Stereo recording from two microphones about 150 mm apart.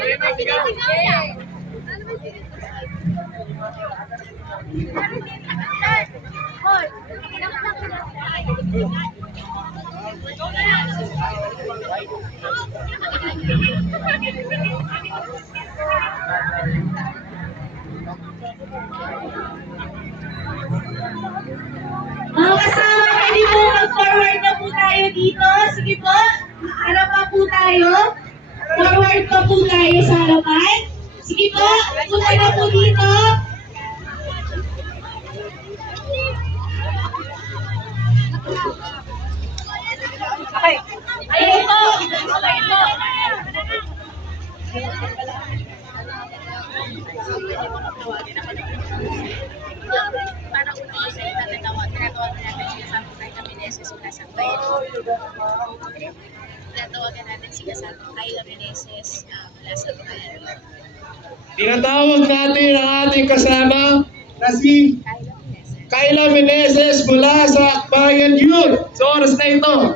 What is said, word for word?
Mga kasama, pwede po mag-forward na po tayo dito. Sige po, harap pa po tayo. Forward pa po tayo sa harapan. Sige po, punta na po dito. Okay. Ayun po. Ayun po. Para kung ano sa ilang natawag, tinatawagan natin si kasama kahit kami Meneses sinasantay. Tinatawagan natin si kasama Kayla Meneses mula sa Bayan. Tinatawag natin ang ating kasama na si Kayla Meneses mula sa Bayan Youth. So oras na ito.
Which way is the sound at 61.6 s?
55° left (ahead or behind).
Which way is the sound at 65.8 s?
90° left.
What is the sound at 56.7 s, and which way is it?
Speech, 90° left.